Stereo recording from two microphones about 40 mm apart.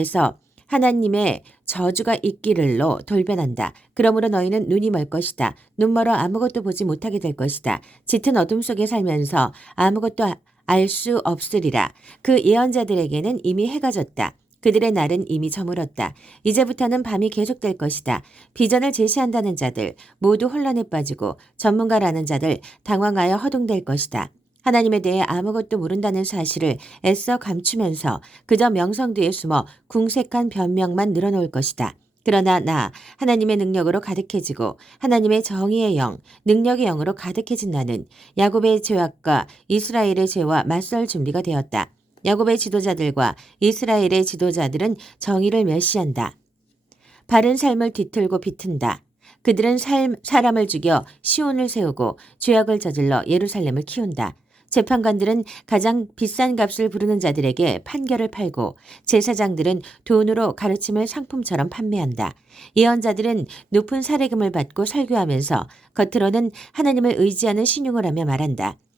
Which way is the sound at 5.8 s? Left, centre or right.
Left.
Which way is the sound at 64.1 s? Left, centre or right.
Left.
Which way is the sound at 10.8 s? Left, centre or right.
Left.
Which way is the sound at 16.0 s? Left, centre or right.
Left.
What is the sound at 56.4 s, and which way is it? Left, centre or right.
Speech, centre.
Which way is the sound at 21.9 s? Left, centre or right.
Left.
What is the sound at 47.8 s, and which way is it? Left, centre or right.
Speech, left.